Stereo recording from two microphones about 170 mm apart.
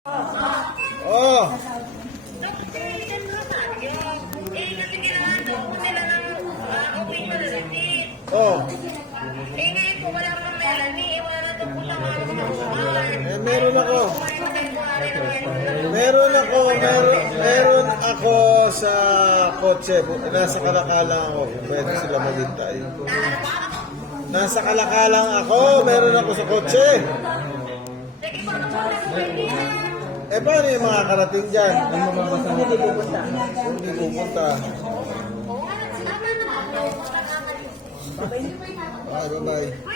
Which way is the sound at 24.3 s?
45° right (ahead or behind).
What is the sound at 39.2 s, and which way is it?
A man's voice, 40° right (ahead or behind).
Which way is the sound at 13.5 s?
45° right (ahead or behind).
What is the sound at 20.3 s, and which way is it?
Speech, 45° right (ahead or behind).